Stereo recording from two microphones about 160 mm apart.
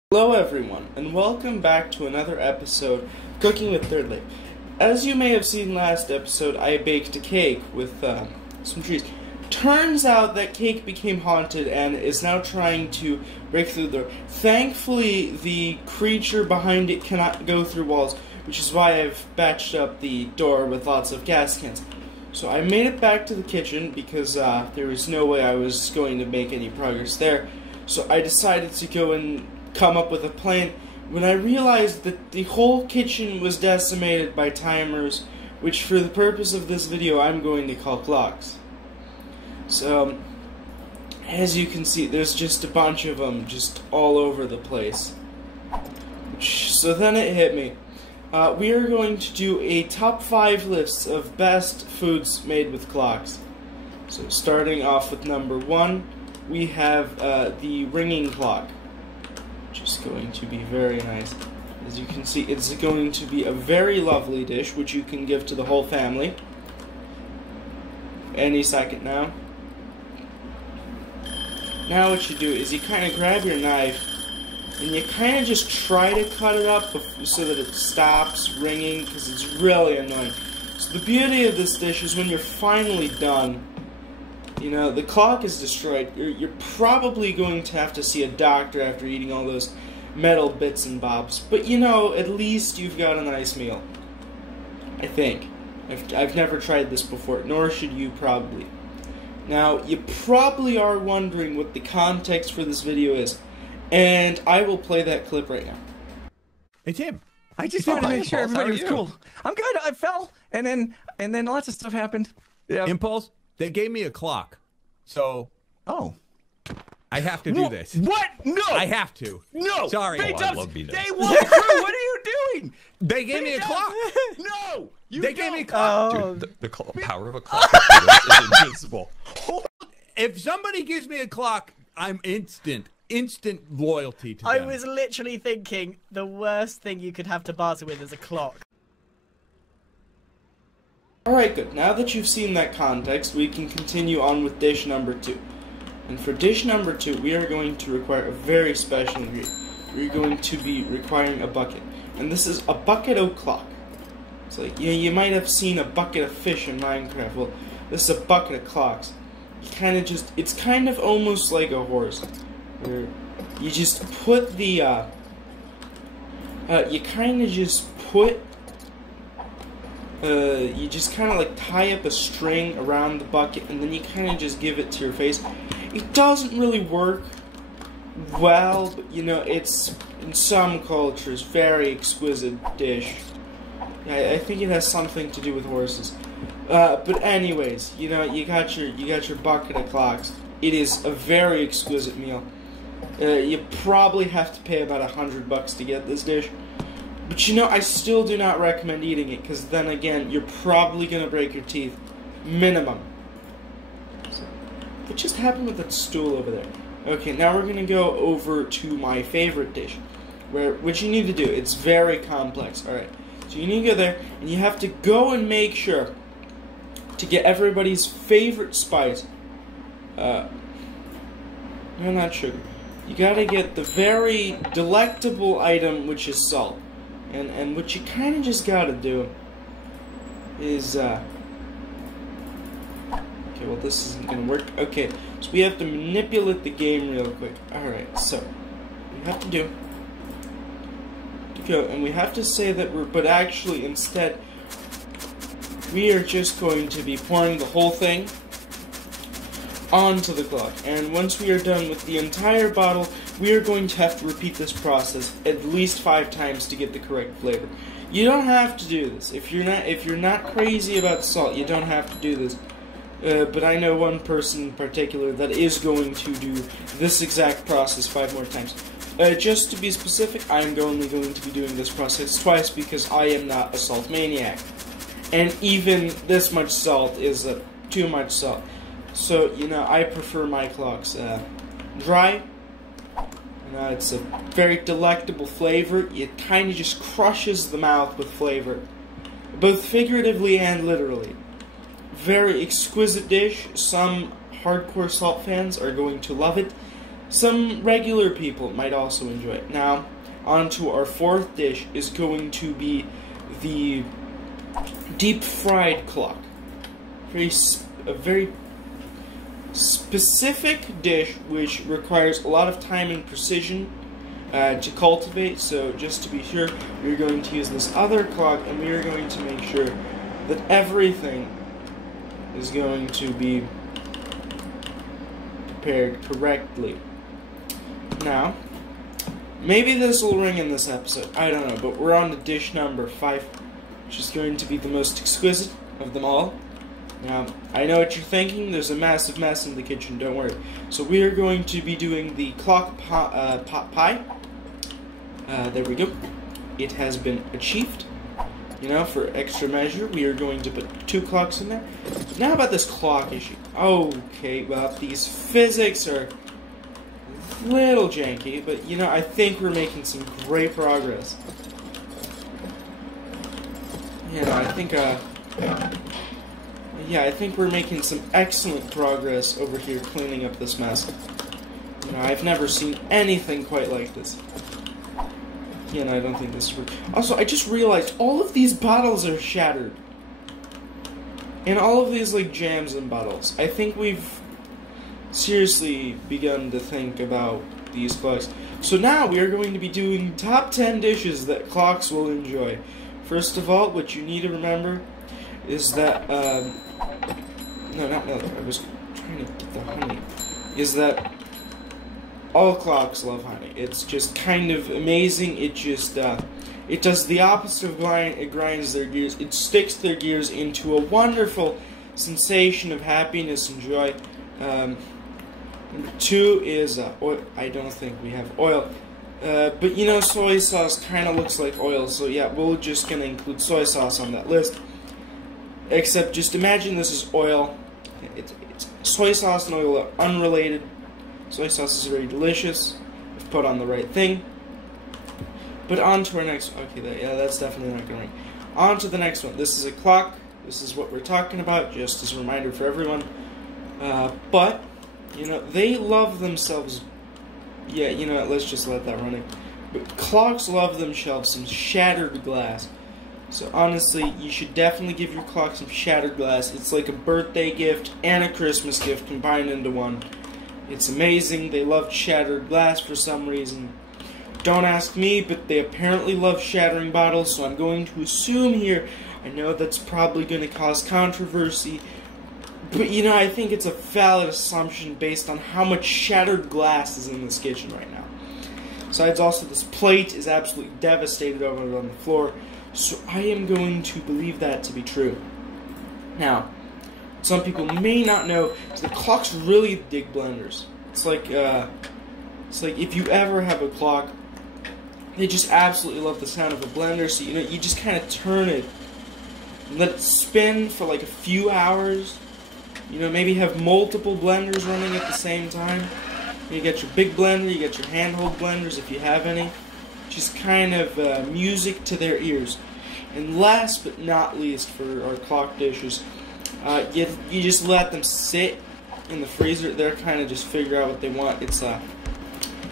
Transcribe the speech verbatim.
Hello everyone, and welcome back to another episode of Cooking with Thirdly. As you may have seen last episode, I baked a cake with uh, some trees. Turns out that cake became haunted and is now trying to break through the door. Thankfully, the creature behind it cannot go through walls, which is why I've batched up the door with lots of gas cans. So I made it back to the kitchen because uh, there was no way I was going to make any progress there. So I decided to go and come up with a plan when I realized that the whole kitchen was decimated by timers, which for the purpose of this video I'm going to call clocks. So as you can see, there's just a bunch of them just all over the place. So then it hit me. Uh, we are going to do a top five lists of best foods made with clocks. So starting off with number one, we have uh, the ringing clock. Just going to be very nice. As you can see, it's going to be a very lovely dish, which you can give to the whole family any second now. Now what you do is you kind of grab your knife and you kind of just try to cut it up so that it stops ringing, because it's really annoying. So the beauty of this dish is when you're finally done, you know, the clock is destroyed. You're, you're probably going to have to see a doctor after eating all those metal bits and bobs. But, you know, at least you've got a nice meal. I think. I've, I've never tried this before, nor should you probably. Now, you probably are wondering what the context for this video is. And I will play that clip right now. Hey, Tim. I just wanted oh, to make sure everybody was cool. I'm good. I fell, and then, and then lots of stuff happened. Yeah. Impulse? They gave me a clock, so oh, I have to do what? this. What? No, I have to. No, sorry. Oh, I love they walked through. What are you doing? They gave me a clock. No, you they don't. gave me a clock. Oh. Dude, the, the cl power of a clock is invincible. If somebody gives me a clock, I'm instant, instant loyalty to them. I was literally thinking the worst thing you could have to barter with is a clock. Alright, good. Now that you've seen that context, we can continue on with dish number two. And for dish number two, we are going to require a very special ingredient. We're going to be requiring a bucket. And this is a bucket o'clock. So, you know, you might have seen a bucket of fish in Minecraft. Well, this is a bucket of clocks. You kind of just, it's kind of almost like a horse. Where you just put the, uh, uh you kind of just put Uh, you just kind of like tie up a string around the bucket and then you kind of just give it to your face. It doesn't really work well, but you know, it's in some cultures very exquisite dish. I, I think it has something to do with horses. Uh, but anyways, you know, you got your you got your bucket of clocks. It is a very exquisite meal. Uh, you probably have to pay about a hundred bucks to get this dish. But you know, I still do not recommend eating it, because then again, you're probably going to break your teeth. Minimum. So, what just happened with that stool over there? Okay, now we're going to go over to my favorite dish. Where, what you need to do, it's very complex. Alright, so you need to go there, and you have to go and make sure to get everybody's favorite spice. Uh, no, not sugar. You gotta get the very delectable item, which is salt. And, and what you kind of just gotta do is, uh, okay, well this isn't gonna work. Okay, so we have to manipulate the game real quick. Alright, so, what we have to do, to go, and we have to say that we're, but actually instead, we are just going to be pouring the whole thing onto the clock. And once we are done with the entire bottle, we are going to have to repeat this process at least five times to get the correct flavor. You don't have to do this. If you're not if you're not crazy about salt, you don't have to do this. Uh, but I know one person in particular that is going to do this exact process five more times. Uh, just to be specific, I am only going to be doing this process twice because I am not a salt maniac. And even this much salt is uh, too much salt. So, you know, I prefer my clocks uh, dry. You know, it's a very delectable flavor. It kind of just crushes the mouth with flavor, both figuratively and literally. Very exquisite dish. Some hardcore salt fans are going to love it. Some regular people might also enjoy it. Now, on to our fourth dish is going to be the deep fried clock. Very, a very specific dish which requires a lot of time and precision uh, to cultivate. So just to be sure, we're going to use this other clock, and we are going to make sure that everything is going to be prepared correctly. Now, maybe this will ring in this episode, I don't know, but we're on to dish number five, which is going to be the most exquisite of them all. Now, I know what you're thinking, there's a massive mess in the kitchen, don't worry. So we are going to be doing the clock pi uh, pot pie. Uh, there we go. It has been achieved. You know, for extra measure, we are going to put two clocks in there. Now about this clock issue. Okay, well, these physics are a little janky, but, you know, I think we're making some great progress. You know, I think, uh... yeah, I think we're making some excellent progress over here cleaning up this mess. You know, I've never seen anything quite like this. Yeah, no, I don't think this is... Also, I just realized all of these bottles are shattered. And all of these, like, jams and bottles. I think we've seriously begun to think about these clocks. So now we are going to be doing top ten dishes that clocks will enjoy. First of all, what you need to remember is that, um... no, not milk. I was trying to get the honey. Is that all clocks love honey. It's just kind of amazing. It just, uh, it does the opposite of grind, it grinds their gears. It sticks their gears into a wonderful sensation of happiness and joy. Um, number two is, uh, oil. I don't think we have oil. Uh, but, you know, soy sauce kind of looks like oil, so yeah, we're just going to include soy sauce on that list. Except, just imagine this is oil. It's, it's soy sauce and oil are unrelated. Soy sauce is very delicious if put on the right thing. But on to our next one. Okay, that, yeah, that's definitely not going to ring. On to the next one. This is a clock. This is what we're talking about, just as a reminder for everyone. Uh, but, you know, they love themselves. Yeah, you know what, let's just let that run. But clocks love themselves some shattered glass. So honestly, you should definitely give your clock some shattered glass. It's like a birthday gift and a Christmas gift combined into one. It's amazing. They love shattered glass for some reason. Don't ask me, but they apparently love shattering bottles, so I'm going to assume here. I know that's probably going to cause controversy, but you know, I think it's a valid assumption based on how much shattered glass is in this kitchen right now. Besides, also, this plate is absolutely devastated over on the floor, so I am going to believe that to be true. Now, some people may not know, the clocks really dig blenders. It's like, uh, it's like if you ever have a clock, they just absolutely love the sound of a blender. So you know, you just kind of turn it, and let it spin for like a few hours. You know, maybe have multiple blenders running at the same time. You get your big blender, you get your handheld blenders if you have any. Just kind of uh, music to their ears. And last but not least, for our clock dishes. Uh, you, you just let them sit in the freezer. They're kind of just figure out what they want. It's uh,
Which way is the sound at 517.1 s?
45° right (ahead or behind).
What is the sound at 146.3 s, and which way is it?
Speech, 40° right (ahead or behind).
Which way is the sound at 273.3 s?
Centre (ahead or behind).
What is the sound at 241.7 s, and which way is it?
Speech, 40° right (ahead or behind).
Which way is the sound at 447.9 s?
45° right (ahead or behind).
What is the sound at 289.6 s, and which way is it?
Speech, 45° right (ahead or behind).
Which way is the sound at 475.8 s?
40° right (ahead or behind).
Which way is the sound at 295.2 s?
40° right (ahead or behind).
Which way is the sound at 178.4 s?
40° right (ahead or behind).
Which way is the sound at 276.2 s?
40° right (ahead or behind).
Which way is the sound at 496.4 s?
45° right (ahead or behind).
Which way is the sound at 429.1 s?
45° right (ahead or behind).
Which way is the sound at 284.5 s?
45° right (ahead or behind).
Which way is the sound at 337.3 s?
45° right (ahead or behind).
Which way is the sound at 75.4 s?
40° right (ahead or behind).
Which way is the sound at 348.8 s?
45° right (ahead or behind).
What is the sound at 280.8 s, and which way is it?
Speech, 40° right (ahead or behind).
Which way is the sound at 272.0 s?
45° right (ahead or behind).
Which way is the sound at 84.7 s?
40° right (ahead or behind).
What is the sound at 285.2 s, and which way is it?
Speech, 45° right (ahead or behind).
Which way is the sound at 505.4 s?
45° right (ahead or behind).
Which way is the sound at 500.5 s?
45° right (ahead or behind).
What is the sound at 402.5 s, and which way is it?
Speech, 45° right (ahead or behind).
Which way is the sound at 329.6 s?
40° right (ahead or behind).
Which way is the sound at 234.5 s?
40° right (ahead or behind).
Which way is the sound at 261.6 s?
45° right (ahead or behind).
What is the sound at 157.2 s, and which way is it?
Speech, 40° right (ahead or behind).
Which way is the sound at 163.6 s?
40° right (ahead or behind).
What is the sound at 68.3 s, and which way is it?
Speech, 40° right (ahead or behind).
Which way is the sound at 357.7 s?
45° right (ahead or behind).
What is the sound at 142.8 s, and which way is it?
Speech, 40° right (ahead or behind).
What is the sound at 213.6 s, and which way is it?
A man's voice, 40° right (ahead or behind).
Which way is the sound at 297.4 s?
40° right (ahead or behind).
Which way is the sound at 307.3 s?
45° right (ahead or behind).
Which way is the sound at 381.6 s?
45° right (ahead or behind).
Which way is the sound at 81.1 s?
40° right (ahead or behind).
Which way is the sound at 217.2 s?
45° right (ahead or behind).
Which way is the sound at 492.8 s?
45° right (ahead or behind).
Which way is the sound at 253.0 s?
Centre (ahead or behind).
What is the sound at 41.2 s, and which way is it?
Speech, 40° right (ahead or behind).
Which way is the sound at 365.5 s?
50° left (ahead or behind).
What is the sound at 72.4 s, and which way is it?
Speech, 40° right (ahead or behind).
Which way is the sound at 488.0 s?
45° right (ahead or behind).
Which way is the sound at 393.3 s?
45° right (ahead or behind).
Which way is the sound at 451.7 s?
45° right (ahead or behind).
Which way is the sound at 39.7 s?
40° right (ahead or behind).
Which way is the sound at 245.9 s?
40° right (ahead or behind).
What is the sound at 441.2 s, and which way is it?
Speech, 45° right (ahead or behind).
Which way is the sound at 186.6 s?
40° right (ahead or behind).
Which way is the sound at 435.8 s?
45° right (ahead or behind).